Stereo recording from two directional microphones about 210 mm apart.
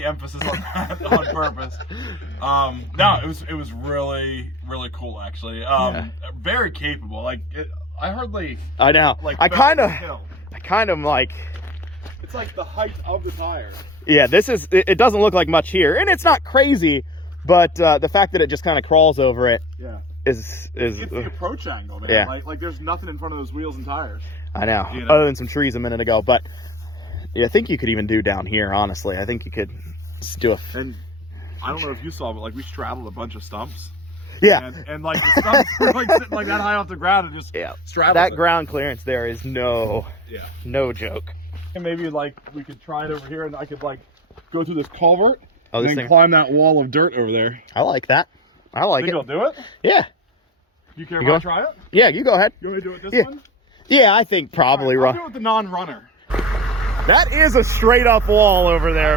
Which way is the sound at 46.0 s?
40° right (ahead or behind).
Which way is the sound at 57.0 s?
20° right (ahead or behind).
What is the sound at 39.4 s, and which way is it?
Speech, 10° left (ahead or behind).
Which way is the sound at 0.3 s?
15° left (ahead or behind).